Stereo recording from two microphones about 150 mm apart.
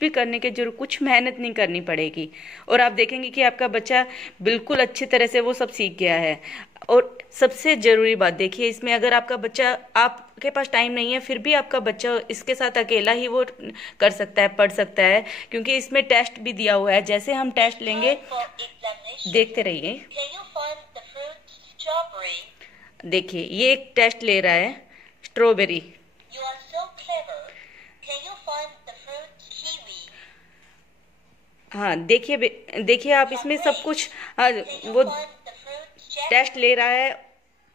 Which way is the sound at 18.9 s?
35° right (ahead or behind).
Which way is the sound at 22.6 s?
5° left (ahead or behind).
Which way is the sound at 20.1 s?
35° right (ahead or behind).